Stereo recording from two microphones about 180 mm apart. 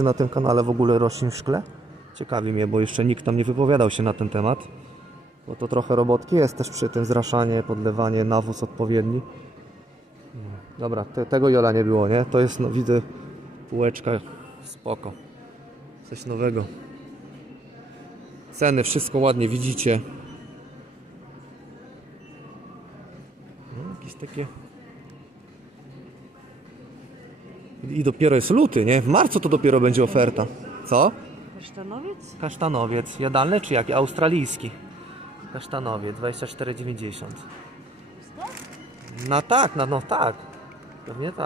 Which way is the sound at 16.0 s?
60° right (ahead or behind).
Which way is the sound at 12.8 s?
25° right (ahead or behind).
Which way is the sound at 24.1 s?
40° right (ahead or behind).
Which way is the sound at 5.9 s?
20° right (ahead or behind).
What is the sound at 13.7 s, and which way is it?
Speech, 40° right (ahead or behind).